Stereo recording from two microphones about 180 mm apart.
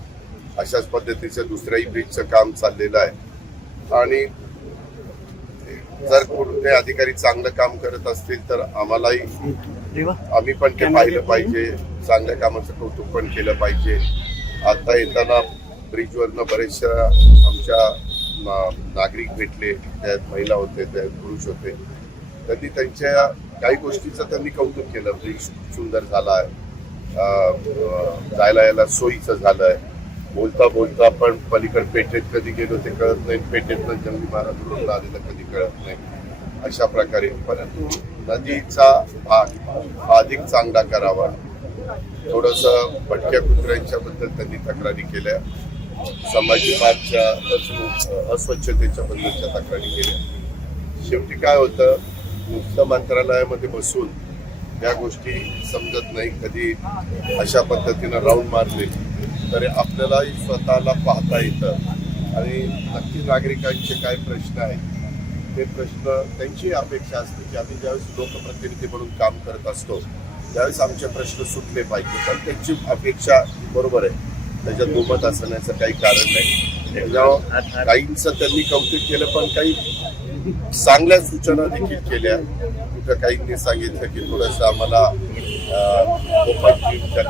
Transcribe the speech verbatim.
अशाच पद्धतीचं दुसऱ्याही ब्रिजचं काम चाललेलं आहे आणि जर कोणते अधिकारी चांगलं काम करत असतील तर आम्हालाही आम्ही पण ते पाहिलं पाहिजे, चांगल्या कामाचं कौतुक पण केलं पाहिजे. आता येताना ब्रिजवरनं बरेचशा आमच्या नागरिक भेटले, त्यात महिला होते, त्यात पुरुष होते. त्यांनी त्यांच्या काही गोष्टीचं त्यांनी कौतुक केलं. ब्रिज सुंदर झाला आहे, जायला यायला सोयीचं झालं आहे. बोलता बोलता पण पलीकडे पेठेत कधी गेलो ते कळत नाही, पेठेतनं जंगली महाराज रोडला आलेलं कधी कळत नाही, अशा प्रकारे. परंतु नदीचा भाग अधिक चांगला करावा. थोडंसं भटक्या कुत्र्यांच्या बद्दल त्यांनी तक्रारी केल्या, संभाजी पार्कच्या अस्वच्छतेच्या बद्दलच्या तक्रारी केल्या. शेवटी काय होतं, नुसतं मंत्रालयामध्ये बसून या गोष्टी समजत नाही. कधी अशा पद्धतीनं राऊंड मारले तरी आपल्यालाही स्वतःला पाहता येतं आणि नक्की नागरिकांचे काय प्रश्न आहेत ते प्रश्न त्यांची अपेक्षा असते की आम्ही ज्यावेळेस लोकप्रतिनिधी म्हणून काम करत असतो त्यावेळेस आमचे प्रश्न सुटले पाहिजे. पण त्यांची अपेक्षा बरोबर आहे, त्याच्यात दुमत असण्याचं काही कारण नाही. काहींचं त्यांनी कौतुक केलं पण काही चांगल्या सूचना देखील केल्या. कुठं काहींनी सांगितलं की थोडंसं आम्हाला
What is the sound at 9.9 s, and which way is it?
Speech, 40° left (ahead or behind).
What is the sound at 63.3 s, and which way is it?
Speech, 5° left (ahead or behind).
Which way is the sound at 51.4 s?
Centre (ahead or behind).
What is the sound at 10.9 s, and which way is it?
A man's voice, centre (ahead or behind).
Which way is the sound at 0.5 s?
Centre (ahead or behind).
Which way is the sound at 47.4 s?
35° right (ahead or behind).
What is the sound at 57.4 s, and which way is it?
Speech, 5° left (ahead or behind).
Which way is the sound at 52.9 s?
Centre (ahead or behind).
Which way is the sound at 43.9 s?
Centre (ahead or behind).